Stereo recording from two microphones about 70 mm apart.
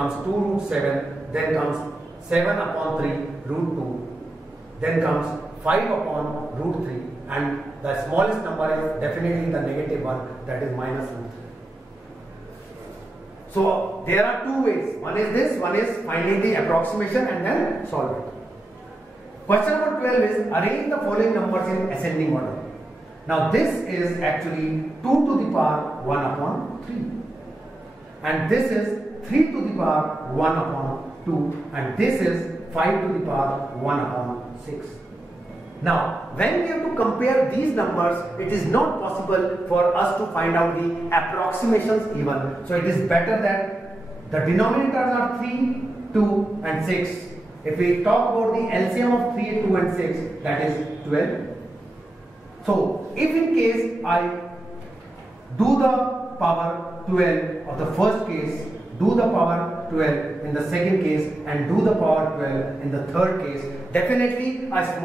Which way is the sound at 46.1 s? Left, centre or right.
Centre.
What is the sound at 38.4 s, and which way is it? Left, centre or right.
A man's voice, left.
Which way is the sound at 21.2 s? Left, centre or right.
Centre.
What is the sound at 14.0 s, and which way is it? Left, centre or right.
Speech, left.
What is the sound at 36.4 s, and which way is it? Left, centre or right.
A man's voice, centre.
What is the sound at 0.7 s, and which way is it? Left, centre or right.
A man's voice, centre.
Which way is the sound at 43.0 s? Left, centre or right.
Centre.